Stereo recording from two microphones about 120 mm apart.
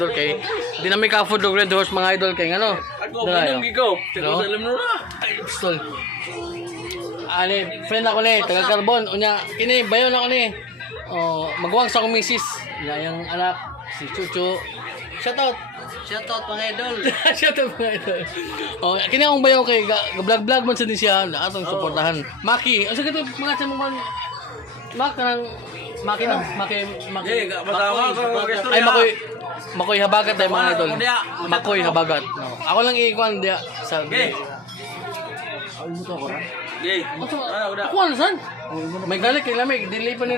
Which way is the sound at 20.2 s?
25° left (ahead or behind).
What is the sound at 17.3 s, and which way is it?
Speech, 90° left.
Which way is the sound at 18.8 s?
50° left (ahead or behind).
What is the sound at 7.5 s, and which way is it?
A man's voice, 25° left (ahead or behind).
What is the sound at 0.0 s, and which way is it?
Speech, 10° right (ahead or behind).